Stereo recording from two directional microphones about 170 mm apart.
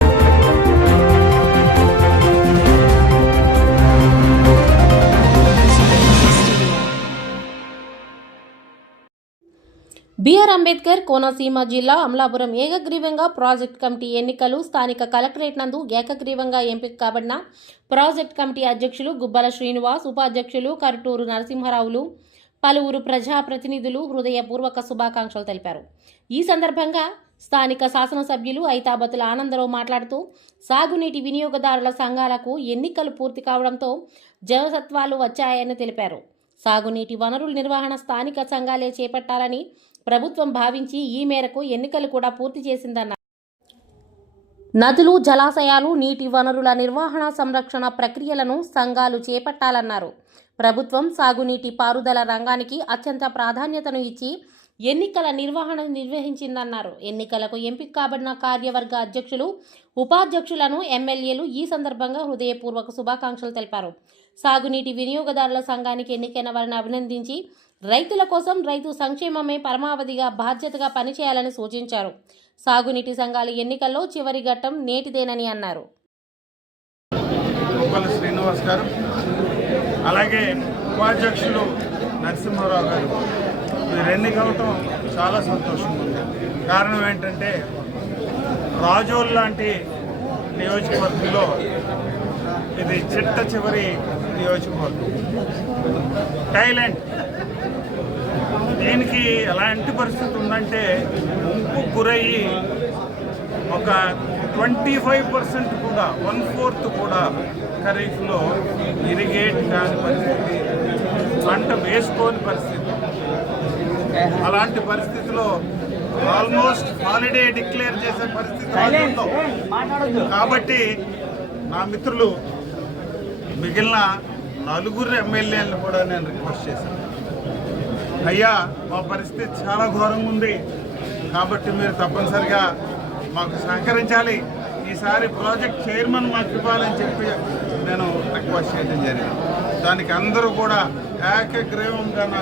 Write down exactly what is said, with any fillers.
BR Ambedkar Konaseema జిల్లా అమలాపురం ఏకగ్రీవంగా project committee ఎన్నికలు స్థానిక కలెక్టరేట్ నందు ఏకగ్రీవంగా ఎంపిక కాబడిన ప్రాజెక్ట్ కమిటీ అధ్యక్షులు గుబ్బల శ్రీనివాస్, ఉపాధ్యక్షులు కరుటూరు నరసింహారావులు, పలువురు ప్రజాప్రతినిధులు హృదయపూర్వక శుభాకాంక్షలు తెలిపారు. ఈ సందర్భంగా స్థానిక శాసనసభ్యులు ఐతాబతుల ఆనందరావు మాట్లాడుతూ సాగునీటి వినియోగదారుల సంఘాలకు ఎన్నికలు పూర్తి కావడంతో జవసత్వాలు వచ్చాయని తెలిపారు. సాగునీటి వనరుల నిర్వహణ స్థానిక సంఘాలే చేపట్టాలని ప్రభుత్వం భావించి ఈ మేరకు ఎన్నికలు కూడా పూర్తి చేసిందన్నారు. నదులు, జలాశయాలు, నీటి వనరుల నిర్వహణ, సంరక్షణ ప్రక్రియలను సంఘాలు చేపట్టాలన్నారు. ప్రభుత్వం సాగునీటి పారుదల రంగానికి అత్యంత ప్రాధాన్యతను ఇచ్చి ఎన్నికల నిర్వహణ నిర్వహించిందన్నారు. ఎన్నికలకు ఎంపిక కాబడిన కార్యవర్గ అధ్యక్షులు, ఉపాధ్యక్షులను ఎమ్మెల్యేలు ఈ సందర్భంగా హృదయపూర్వక శుభాకాంక్షలు తెలిపారు. సాగునీటి వినియోగదారుల సంఘానికి ఎన్నికైన వారిని అభినందించి రైతుల కోసం రైతు సంక్షేమమే పరమావధిగా బాధ్యతగా పనిచేయాలని సూచించారు. సాగునీటి సంఘాల ఎన్నికల్లో చివరి ఘట్టం నేటిదేనని అన్నారు. శ్రీనివాస్ గారు, అలాగే ఉపాధ్యక్షులు నరసింహారావు గారు మీరు ఎన్నికవటం చాలా సంతోషంగా ఉంది. కారణం ఏంటంటే రాజోల్ లాంటి నియోజకవర్గంలో ఇది చిట్ట చివరి నియోజకవర్గం, థాయిలాండ్. దీనికి ఎలాంటి పరిస్థితి ఉందంటే ముంపు గురయ్యి ఒక ట్వంటీ ఫైవ్ పర్సెంట్ కూడా వన్ ఫోర్త్ కూడా ఖరీఫ్లో ఇరిగేట్ కాని పరిస్థితి, పంట వేసుకోని పరిస్థితి. అలాంటి పరిస్థితిలో ఆల్మోస్ట్ హాలిడే డిక్లేర్ చేసే పరిస్థితి కాబట్టి నా మిత్రులు మిగిలిన నలుగురు ఎమ్మెల్యేలను కూడా నేను రిక్వెస్ట్ చేశాను, అయ్యా మా పరిస్థితి చాలా ఘోరంగా ఉంది కాబట్టి మీరు తప్పనిసరిగా మాకు సహకరించాలి, ఈసారి ప్రాజెక్ట్ చైర్మన్ మాకు ఇవ్వాలని చెప్పి నేను రిక్వెస్ట్ చేయడం జరిగింది. దానికి అందరూ కూడా ఏకగ్రీవంగా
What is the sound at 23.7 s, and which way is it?
A woman's voice, 40° right (ahead or behind).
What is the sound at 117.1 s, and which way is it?
A man's voice, 10° left (ahead or behind).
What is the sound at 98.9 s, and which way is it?
A man's voice, 10° left (ahead or behind).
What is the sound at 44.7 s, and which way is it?
A woman's voice, 20° right (ahead or behind).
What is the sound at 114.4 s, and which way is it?
A man's voice, 10° left (ahead or behind).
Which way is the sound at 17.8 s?
40° right (ahead or behind).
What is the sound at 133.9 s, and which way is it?
Speech, 10° left (ahead or behind).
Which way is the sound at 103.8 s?
10° left (ahead or behind).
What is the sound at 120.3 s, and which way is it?
Speech, 15° left (ahead or behind).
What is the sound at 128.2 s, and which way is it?
Speech, 10° left (ahead or behind).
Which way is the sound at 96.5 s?
10° left (ahead or behind).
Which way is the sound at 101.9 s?
15° left (ahead or behind).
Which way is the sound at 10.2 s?
30° right (ahead or behind).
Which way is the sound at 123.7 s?
10° left (ahead or behind).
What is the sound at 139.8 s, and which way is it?
Speech, 10° left (ahead or behind).